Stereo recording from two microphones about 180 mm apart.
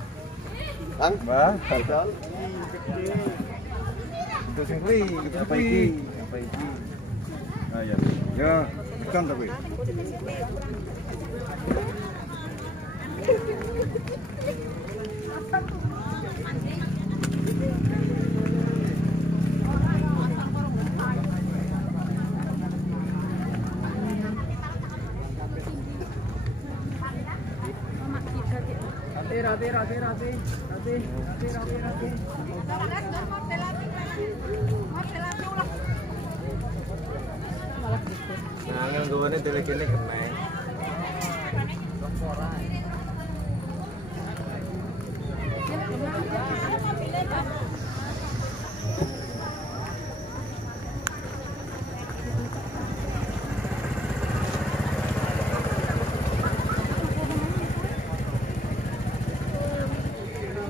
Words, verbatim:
Ăn ba betul itu singkli apa iki apa iki ah ya ya ikan tapi Rapi, rapi, rapi, rapi, rapi, rapi, rapi. Nah, ngangguane delek kene kemen.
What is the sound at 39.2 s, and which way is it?
Speech, 25° right (ahead or behind).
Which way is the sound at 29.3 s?
70° left (ahead or behind).